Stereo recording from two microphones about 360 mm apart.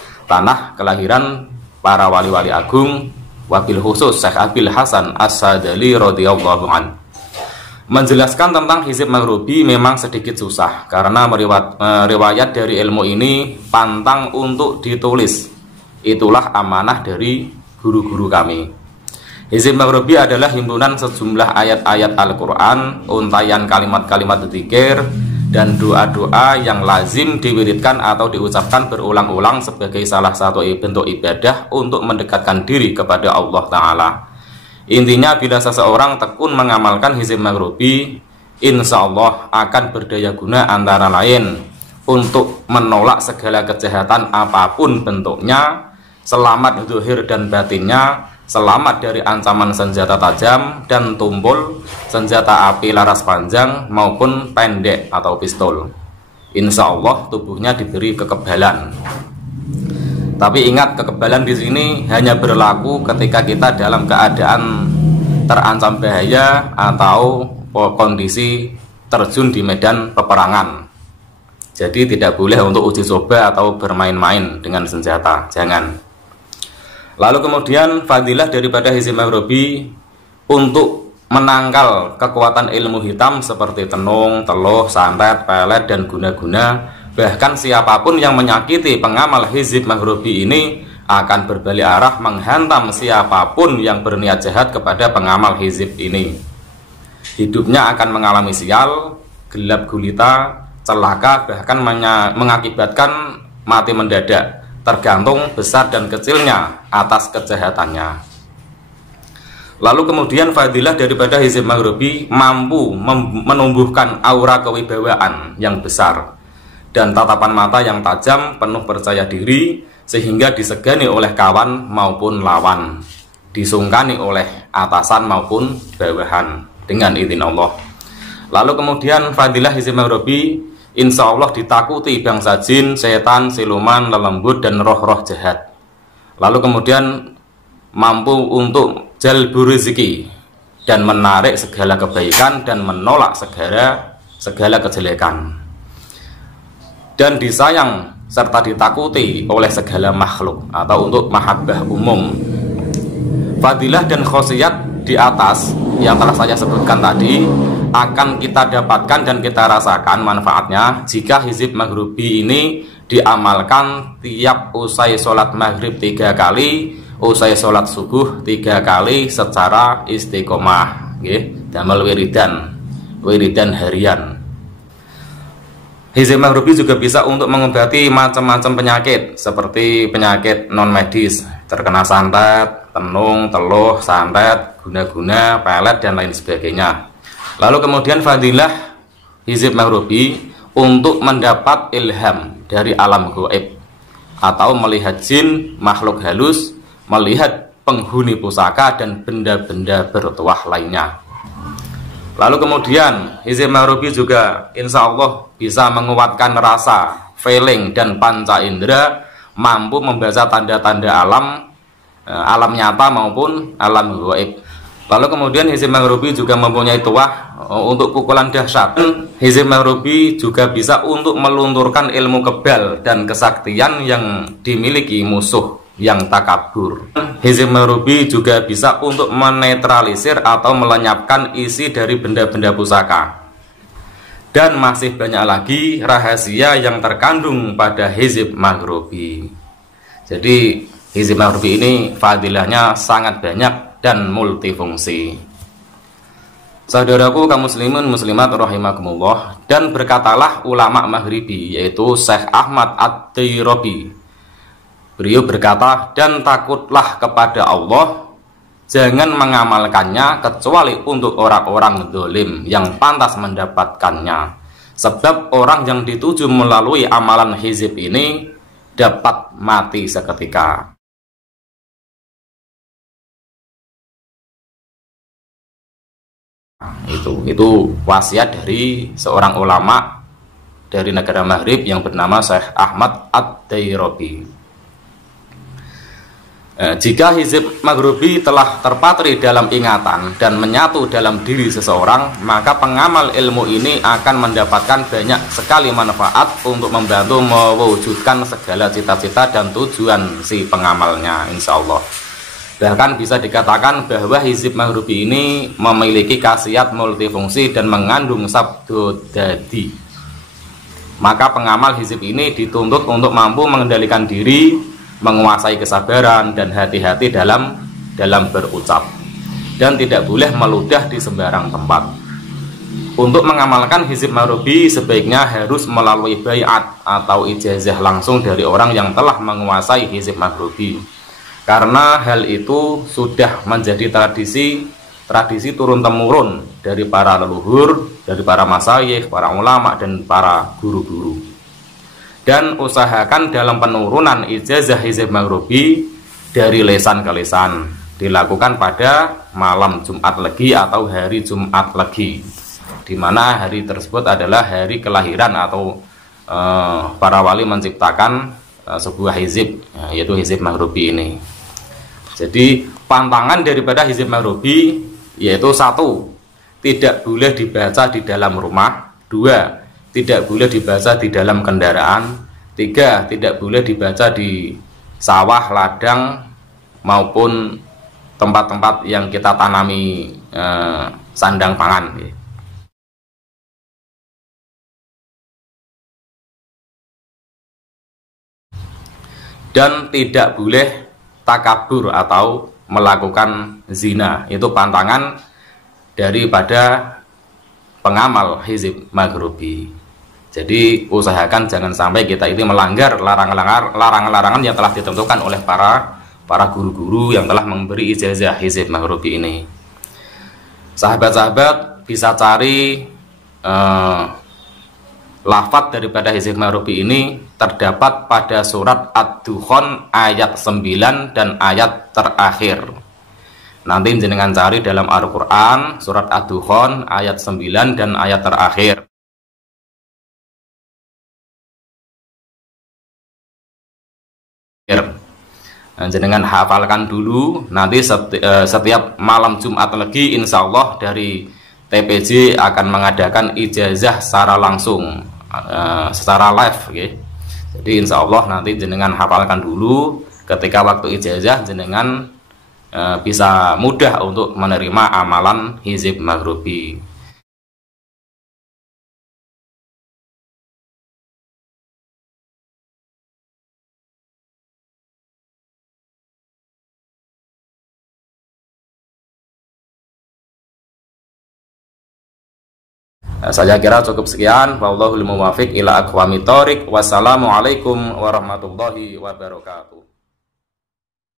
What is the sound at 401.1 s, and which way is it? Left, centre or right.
A man's voice, centre.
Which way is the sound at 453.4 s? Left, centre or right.
Centre.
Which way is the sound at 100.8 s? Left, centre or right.
Centre.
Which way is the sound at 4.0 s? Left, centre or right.
Centre.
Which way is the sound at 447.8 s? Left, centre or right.
Left.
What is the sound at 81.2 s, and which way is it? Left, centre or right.
Speech, centre.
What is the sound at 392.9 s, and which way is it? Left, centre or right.
A man's voice, centre.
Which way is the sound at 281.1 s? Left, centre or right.
Centre.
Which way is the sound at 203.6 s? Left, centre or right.
Centre.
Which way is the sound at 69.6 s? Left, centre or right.
Centre.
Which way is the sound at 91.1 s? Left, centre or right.
Centre.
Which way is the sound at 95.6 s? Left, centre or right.
Left.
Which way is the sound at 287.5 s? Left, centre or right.
Centre.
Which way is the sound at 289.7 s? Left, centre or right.
Centre.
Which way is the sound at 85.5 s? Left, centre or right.
Centre.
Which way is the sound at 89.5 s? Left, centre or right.
Left.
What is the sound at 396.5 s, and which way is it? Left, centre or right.
A man's voice, centre.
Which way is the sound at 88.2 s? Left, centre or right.
Centre.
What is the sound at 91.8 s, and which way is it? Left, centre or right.
A man's voice, centre.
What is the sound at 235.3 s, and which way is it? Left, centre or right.
Speech, centre.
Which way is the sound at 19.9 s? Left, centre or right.
Centre.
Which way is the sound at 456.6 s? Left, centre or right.
Centre.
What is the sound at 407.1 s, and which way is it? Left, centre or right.
A man's voice, centre.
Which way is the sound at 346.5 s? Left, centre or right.
Centre.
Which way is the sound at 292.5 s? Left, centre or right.
Centre.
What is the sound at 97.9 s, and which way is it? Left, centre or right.
A man's voice, centre.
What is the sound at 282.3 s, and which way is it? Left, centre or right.
A man's voice, centre.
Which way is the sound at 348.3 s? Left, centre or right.
Centre.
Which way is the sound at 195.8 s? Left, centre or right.
Centre.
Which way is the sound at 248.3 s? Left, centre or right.
Centre.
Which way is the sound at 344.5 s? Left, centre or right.
Centre.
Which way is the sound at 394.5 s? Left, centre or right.
Centre.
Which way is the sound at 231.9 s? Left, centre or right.
Centre.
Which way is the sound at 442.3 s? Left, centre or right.
Centre.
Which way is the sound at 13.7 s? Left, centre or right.
Centre.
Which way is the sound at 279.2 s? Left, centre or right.
Centre.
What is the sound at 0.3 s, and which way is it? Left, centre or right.
Speech, centre.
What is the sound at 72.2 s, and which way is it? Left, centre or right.
Speech, centre.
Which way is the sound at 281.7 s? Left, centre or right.
Centre.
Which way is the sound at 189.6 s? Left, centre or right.
Centre.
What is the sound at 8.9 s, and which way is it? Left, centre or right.
Speech, centre.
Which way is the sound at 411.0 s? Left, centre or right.
Centre.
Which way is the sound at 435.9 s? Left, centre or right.
Centre.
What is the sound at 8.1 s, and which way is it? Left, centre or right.
A man's voice, centre.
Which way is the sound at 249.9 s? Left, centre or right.
Centre.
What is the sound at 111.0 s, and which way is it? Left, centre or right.
A man's voice, centre.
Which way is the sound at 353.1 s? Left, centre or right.
Centre.